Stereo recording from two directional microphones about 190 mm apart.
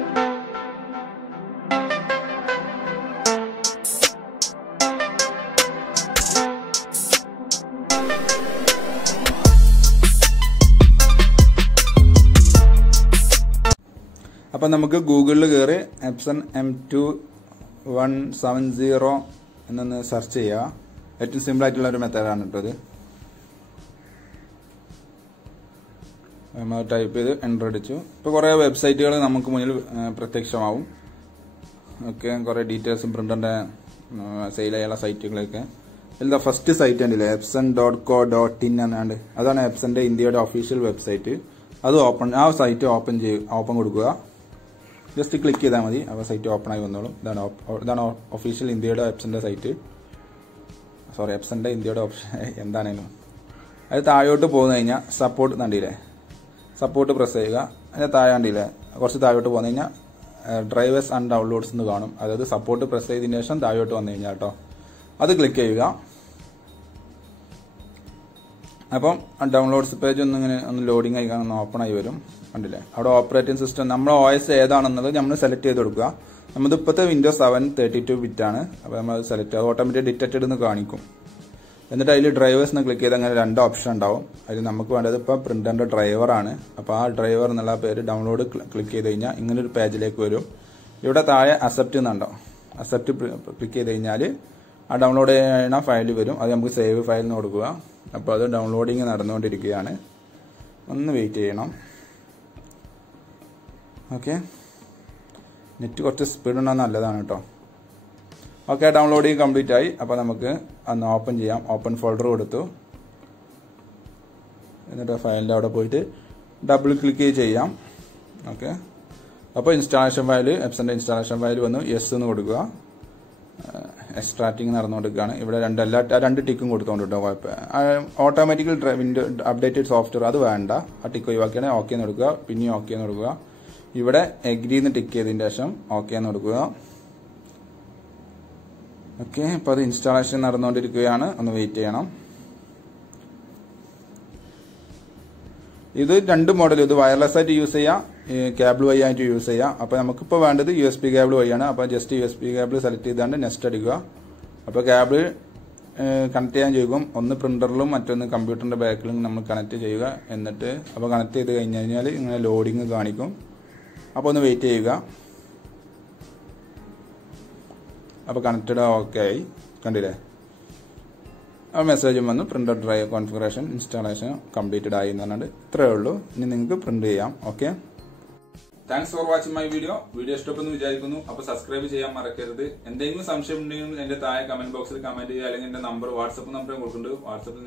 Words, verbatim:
അപ്പോൾ നമുക്ക് ഗൂഗിളിൽ കയറി Epson M to one seven zero എന്നൊന്ന് സെർച്ച് ചെയ്യുക. ഏറ്റവും സിമ്പിൾ ആയിട്ടുള്ള ഒരു മെത്തേഡാണ് കേട്ടോ ഇത്. നമ്മൾ ടൈപ്പ് ചെയ്ത് എൻ്റർ അടിച്ചു. ഇപ്പോൾ കുറേ വെബ്സൈറ്റുകൾ നമുക്ക് മുന്നിൽ പ്രത്യക്ഷമാവും. ഓക്കെ, കുറേ ഡീറ്റെയിൽസും പ്രിൻ്ററിൻ്റെ സെയിൽ ചെയ്യാനുള്ള സൈറ്റുകളൊക്കെ. എന്താ ഫസ്റ്റ് സൈറ്റ് ഉണ്ടല്ലേ, Epson dot co dot in എന്നാണ്ട്, അതാണ് എപ്സൻ്റെ ഇന്ത്യയുടെ ഒഫീഷ്യൽ വെബ്സൈറ്റ്. അത് ഓപ്പൺ ആ സൈറ്റ് ഓപ്പൺ ചെയ്യും ഓപ്പൺ കൊടുക്കുക. ജസ്റ്റ് ക്ലിക്ക് ചെയ്താൽ മതി, അപ്പോൾ സൈറ്റ് ഓപ്പൺ ആയി വന്നോളും. ഇതാണ് ഇതാണ് ഒഫീഷ്യൽ ഇന്ത്യയുടെ എപ്സൻ്റെ സൈറ്റ്. സോറി എപ്സൻ്റെ ഇന്ത്യയുടെ ഓപ്ഷൻ എന്താണേലും. അത് താഴോട്ട് പോകുന്ന കഴിഞ്ഞാൽ സപ്പോർട്ട് കണ്ടില്ലേ, സപ്പോർട്ട് പ്രസ് ചെയ്യുക. അതിന് താഴെ കണ്ടില്ലേ, കുറച്ച് താഴോട്ട് പോകുന്ന കഴിഞ്ഞാൽ ഡ്രൈവേഴ്സ് ആൻഡ് ഡൗൺലോഡ്സ് എന്ന് കാണും. അതായത് സപ്പോർട്ട് പ്രസ് ചെയ്തതിന് ശേഷം താഴോട്ട് വന്നു കഴിഞ്ഞാൽ കേട്ടോ, അത് ക്ലിക്ക് ചെയ്യുക. അപ്പം ഡൗൺലോഡ്സ് പേജ് ഒന്ന് ഇങ്ങനെ ഒന്ന് ലോഡിങ് ആയി ഒന്ന് ഓപ്പൺ ആയി വരും. കണ്ടില്ലേ, അവിടെ ഓപ്പറേറ്റിംഗ് സിസ്റ്റം നമ്മൾ ഒ എസ് ഏതാണെന്നുള്ളത് നമ്മൾ സെലക്ട് ചെയ്ത് കൊടുക്കുക. നമ്മുടെ ഇപ്പോഴത്തെ Windows seven thirty two bit ആണ്. അപ്പോൾ നമ്മൾ സെലക്ട് ചെയ്യുക, ഓട്ടോമാറ്റിക് ഡിറ്റക്റ്റഡ് എന്ന് കാണിക്കും. എന്നിട്ട് അതിൽ ഡ്രൈവേഴ്സ് എന്ന് ക്ലിക്ക് ചെയ്ത് അങ്ങനെ രണ്ട് ഓപ്ഷൻ ഉണ്ടാവും. അതിൽ നമുക്ക് വേണ്ടത് ഇപ്പോൾ പ്രിൻ്ററിൻ്റെ ഡ്രൈവറാണ്. അപ്പോൾ ആ ഡ്രൈവർ എന്നുള്ള പേര് ഡൗൺലോഡ് ക്ലിക്ക് ചെയ്ത് കഴിഞ്ഞാൽ ഇങ്ങനൊരു പേജിലേക്ക് വരും. ഇവിടെ താഴെ അക്സെപ്റ്റ് എന്നുണ്ടോ, അക്സെപ്റ്റ് ക്ലിക്ക് ചെയ്ത് കഴിഞ്ഞാൽ ആ ഡൗൺലോഡ് ചെയ്യുന്ന ഫയൽ വരും. അത് നമുക്ക് സേവ് ഫയൽ എന്ന് കൊടുക്കുക. അപ്പോൾ അത് ഡൗൺലോഡിങ് നടന്നുകൊണ്ടിരിക്കുകയാണ്. ഒന്ന് വെയിറ്റ് ചെയ്യണം. ഓക്കെ, നെറ്റ് കുറച്ച് സ്പീഡ് ഉണ്ടെങ്കിൽ നല്ലതാണ് കേട്ടോ. ഓക്കെ, ഡൗൺലോഡിങ് കംപ്ലീറ്റ് ആയി. അപ്പോൾ നമുക്ക് അന്ന് ഓപ്പൺ ചെയ്യാം. ഓപ്പൺ ഫോൾഡർ കൊടുത്തു. എന്നിട്ട് ഫയലിൻ്റെ അവിടെ പോയിട്ട് ഡബിൾ ക്ലിക്ക് ചെയ്യാം. ഓക്കെ, അപ്പോൾ ഇൻസ്റ്റാളേഷൻ ഫയൽ എപ്സൻ്റെ ഇൻസ്റ്റാളേഷൻ ഫയൽ വന്നു. യെസ് എന്ന് കൊടുക്കുക. എക്സ്ട്രാക്റ്റിംഗ് നടന്നുകൊണ്ടിരിക്കുകയാണ്. ഇവിടെ രണ്ട് എല്ലാ രണ്ട് ടിക്കും കൊടുത്തോണ്ട് കേട്ടോ. കുഴപ്പം ഓട്ടോമാറ്റിക്കൽ വിൻഡോ അപ്ഡേറ്റഡ് സോഫ്റ്റ്വെയർ അത് വേണ്ട. ആ ടിക്ക് ഒഴിവാക്കിയാണെങ്കിൽ ഓക്കെ എന്ന് കൊടുക്കുക. പിന്നെയും ഓക്കെ എന്ന് കൊടുക്കുക. ഇവിടെ എഗ്രി എന്ന് ടിക്ക് ചെയ്തതിന് ശേഷം ഓക്കെ എന്ന് കൊടുക്കുക. ഓക്കെ, അപ്പോൾ അത് ഇൻസ്റ്റാളേഷൻ നടന്നുകൊണ്ടിരിക്കുകയാണ്. ഒന്ന് വെയിറ്റ് ചെയ്യണം. ഇത് രണ്ട് മോഡൽ, ഇത് വയർലെസ് ആയിട്ട് യൂസ് ചെയ്യാം, കേബിൾ വഴി ആയിട്ട് യൂസ് ചെയ്യാം. അപ്പോൾ നമുക്കിപ്പോൾ വേണ്ടത് യു എസ് ബി കേബിൾ വഴിയാണ്. അപ്പോൾ just you S B cable select ചെയ്താണ്ട് next അടിക്കുക. അപ്പോൾ കേബിൾ കണക്ട് ചെയ്യാൻ ചോദിക്കും. ഒന്ന് പ്രിന്ററിലും മറ്റൊന്ന് കമ്പ്യൂട്ടറിന്റെ ബാക്കിലും നമ്മൾ കണക്ട് ചെയ്യുക. എന്നിട്ട് അപ്പോൾ കണക്ട് ചെയ്ത് കഴിഞ്ഞ് കഴിഞ്ഞാൽ ഇങ്ങനെ ലോഡിങ് കാണിക്കും. അപ്പോൾ ഒന്ന് വെയിറ്റ് ചെയ്യുക. അപ്പോൾ കണക്റ്റഡ് ഓക്കെ ആയി, കണ്ടില്ലേ, ആ മെസ്സേജും വന്നു. Printer drive configuration installation completed ആയി എന്ന് പറഞ്ഞിട്ട് ഇത്രയേ ഉള്ളൂ. ഇനി നിങ്ങൾക്ക് പ്രിന്റ് ചെയ്യാം. Okay, thanks for watching my video. Video ഇഷ്ടപ്പെടുന്നു വിചാരിക്കുന്നു. അപ്പോൾ സബ്സ്ക്രൈബ് ചെയ്യാൻ മറക്കരുത്. എന്തെങ്കിലും സംശയം ഉണ്ടെങ്കിൽ എന്റെ താഴെ കമന്റ് ബോക്സിൽ കമന്റ് ചെയ്യുക, അല്ലെങ്കിൽ എന്റെ നമ്പർ വാട്സ്ആപ്പ് നമ്പർ കൊടുക്കുന്നുണ്ട്. വാട്സ്ആപ്പിൽ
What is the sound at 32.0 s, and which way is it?
A man's voice, 10° left (ahead or behind).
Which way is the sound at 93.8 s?
10° left (ahead or behind).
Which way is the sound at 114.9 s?
15° left (ahead or behind).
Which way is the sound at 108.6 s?
10° left (ahead or behind).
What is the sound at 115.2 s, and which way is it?
A man's voice, 35° left (ahead or behind).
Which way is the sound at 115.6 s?
10° left (ahead or behind).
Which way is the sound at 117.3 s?
15° left (ahead or behind).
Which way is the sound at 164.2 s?
10° left (ahead or behind).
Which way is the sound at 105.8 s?
10° left (ahead or behind).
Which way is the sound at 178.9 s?
Centre (ahead or behind).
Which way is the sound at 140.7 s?
10° left (ahead or behind).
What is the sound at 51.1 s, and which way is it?
A man's voice, 10° left (ahead or behind).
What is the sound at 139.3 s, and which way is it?
Speech, 10° left (ahead or behind).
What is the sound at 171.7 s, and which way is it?
A man's voice, 10° left (ahead or behind).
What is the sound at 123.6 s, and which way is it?
Speech, 10° left (ahead or behind).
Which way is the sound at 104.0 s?
10° left (ahead or behind).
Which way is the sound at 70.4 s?
5° left (ahead or behind).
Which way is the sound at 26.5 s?
5° left (ahead or behind).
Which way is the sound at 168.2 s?
10° left (ahead or behind).